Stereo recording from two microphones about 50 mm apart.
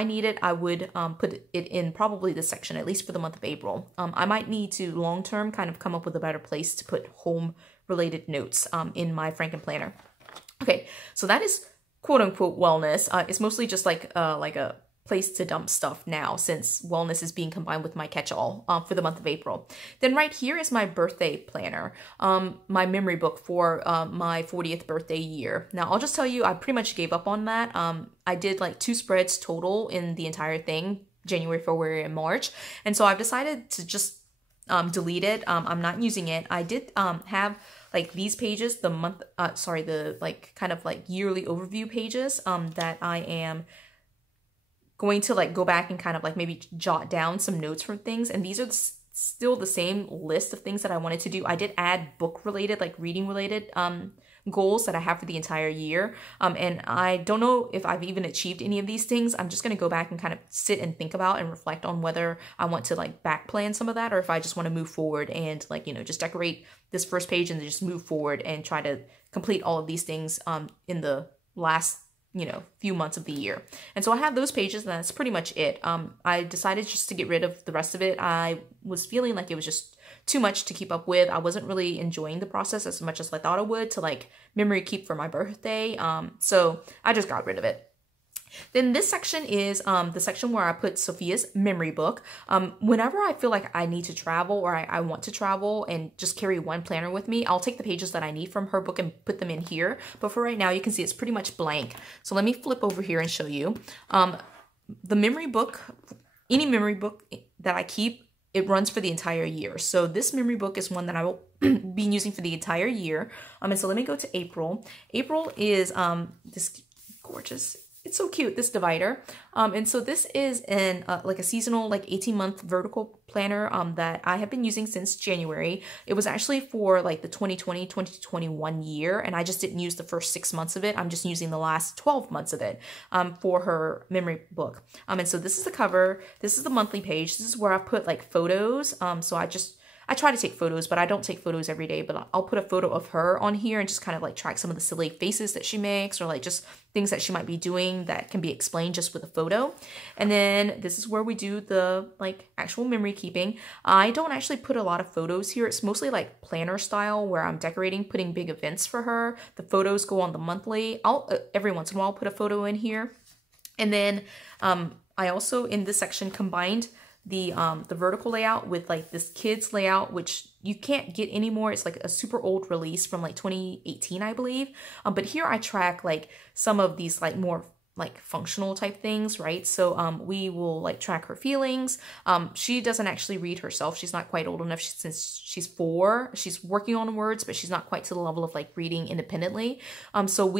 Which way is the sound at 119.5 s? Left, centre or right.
Right.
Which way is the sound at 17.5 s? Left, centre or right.
Centre.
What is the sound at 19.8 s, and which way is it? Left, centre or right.
Speech, centre.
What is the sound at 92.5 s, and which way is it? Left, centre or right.
Speech, right.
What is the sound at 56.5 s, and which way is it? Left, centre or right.
Speech, centre.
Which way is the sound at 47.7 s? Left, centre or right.
Right.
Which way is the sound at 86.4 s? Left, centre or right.
Right.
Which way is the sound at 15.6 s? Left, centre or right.
Centre.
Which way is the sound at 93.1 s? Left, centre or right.
Centre.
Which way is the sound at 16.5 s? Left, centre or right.
Right.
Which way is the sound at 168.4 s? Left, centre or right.
Right.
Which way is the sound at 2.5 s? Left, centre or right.
Centre.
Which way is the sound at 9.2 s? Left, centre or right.
Right.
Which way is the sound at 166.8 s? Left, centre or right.
Right.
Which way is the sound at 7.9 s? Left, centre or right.
Right.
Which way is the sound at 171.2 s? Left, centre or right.
Right.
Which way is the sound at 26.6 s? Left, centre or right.
Right.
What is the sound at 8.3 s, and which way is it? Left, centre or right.
Speech, centre.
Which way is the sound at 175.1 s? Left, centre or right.
Right.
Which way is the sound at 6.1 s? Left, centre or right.
Centre.